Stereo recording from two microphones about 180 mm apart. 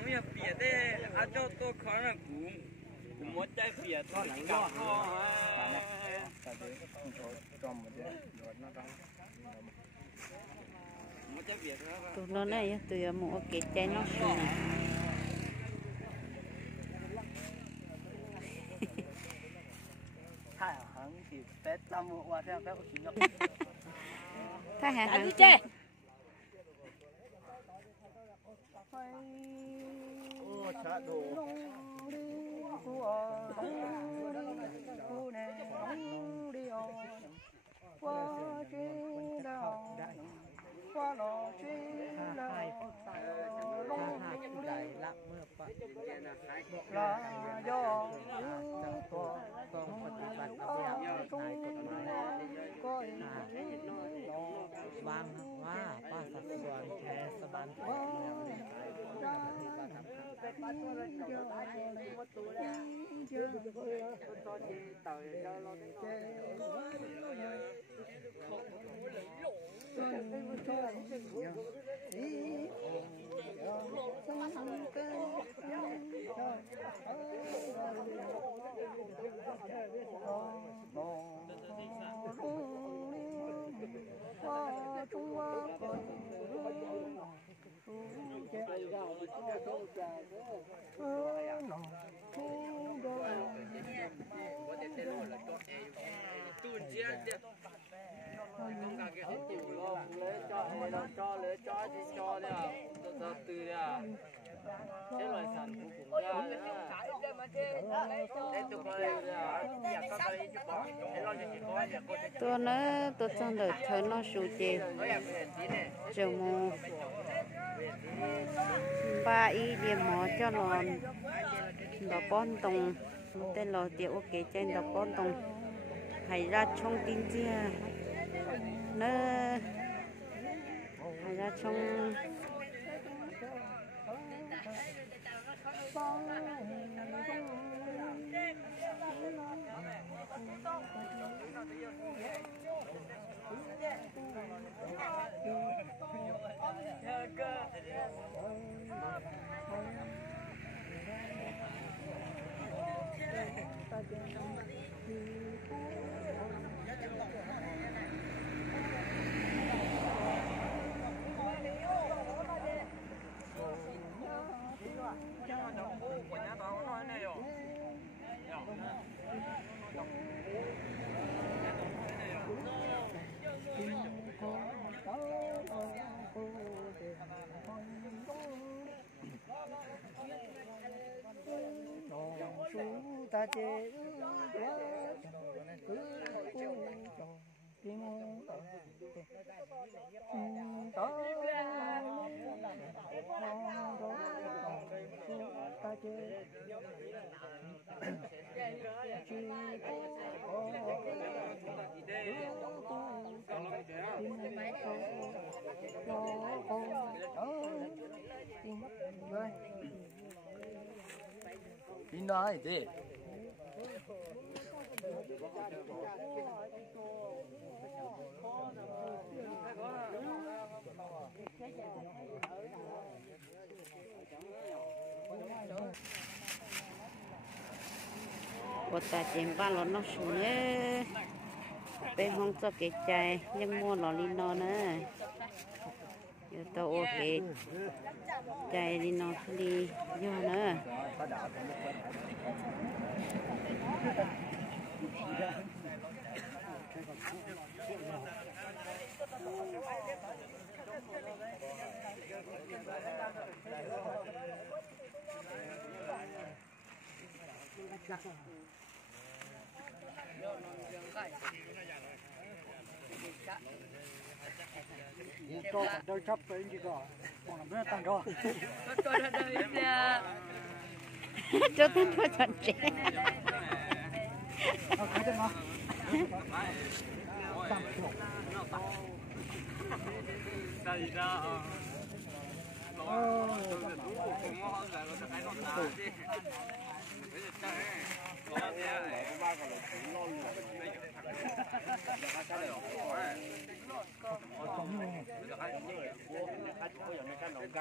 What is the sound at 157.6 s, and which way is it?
Vehicle, 75° right (ahead or behind).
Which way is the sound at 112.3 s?
5° left (ahead or behind).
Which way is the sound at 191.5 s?
40° right (ahead or behind).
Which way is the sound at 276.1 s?
Centre (ahead or behind).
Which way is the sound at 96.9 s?
65° right (ahead or behind).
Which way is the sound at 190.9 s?
20° left (ahead or behind).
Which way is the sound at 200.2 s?
35° right (ahead or behind).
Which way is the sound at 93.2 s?
65° right (ahead or behind).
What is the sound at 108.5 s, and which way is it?
Speech, 10° right (ahead or behind).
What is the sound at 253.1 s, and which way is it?
Run, 20° left (ahead or behind).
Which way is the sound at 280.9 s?
10° left (ahead or behind).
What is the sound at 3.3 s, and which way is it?
Speech, 35° right (ahead or behind).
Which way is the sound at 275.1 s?
10° right (ahead or behind).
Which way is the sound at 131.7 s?
90° right.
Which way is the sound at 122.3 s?
5° left (ahead or behind).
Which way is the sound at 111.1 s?
10° right (ahead or behind).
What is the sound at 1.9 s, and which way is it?
Speech, 55° right (ahead or behind).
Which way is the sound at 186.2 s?
60° right (ahead or behind).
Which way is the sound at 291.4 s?
45° right (ahead or behind).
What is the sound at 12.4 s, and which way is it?
Speech, 5° left (ahead or behind).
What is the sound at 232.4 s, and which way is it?
Speech, 5° left (ahead or behind).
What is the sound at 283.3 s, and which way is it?
Speech, 25° right (ahead or behind).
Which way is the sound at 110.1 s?
35° left (ahead or behind).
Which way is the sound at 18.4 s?
Centre (ahead or behind).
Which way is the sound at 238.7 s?
5° left (ahead or behind).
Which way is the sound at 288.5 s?
Centre (ahead or behind).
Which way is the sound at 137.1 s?
50° right (ahead or behind).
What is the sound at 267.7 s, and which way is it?
Speech, 10° right (ahead or behind).